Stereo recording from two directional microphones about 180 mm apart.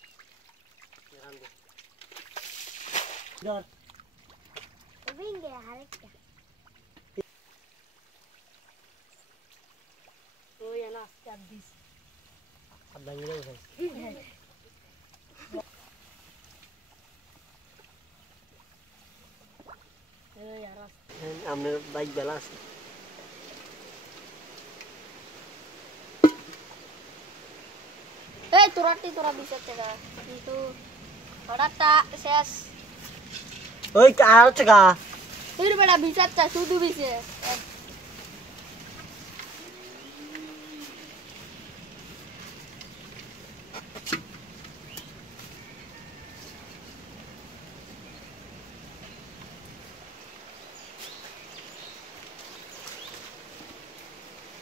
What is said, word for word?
grande. Dor. Vinga, harika. Oh ya lah, habis. Abang ini guys. Oh ya ras. Amne baik balas. Eh, turati turah bisa cega. Itu. Orata ses. Oi, kaal cega. Ini beda bisa cega, sudu bisa.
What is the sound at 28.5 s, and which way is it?
A woman's voice, 30° right (ahead or behind).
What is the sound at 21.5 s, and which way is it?
Speech, 5° left (ahead or behind).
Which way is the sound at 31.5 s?
30° right (ahead or behind).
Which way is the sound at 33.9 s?
15° left (ahead or behind).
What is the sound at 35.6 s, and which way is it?
Speech, 30° right (ahead or behind).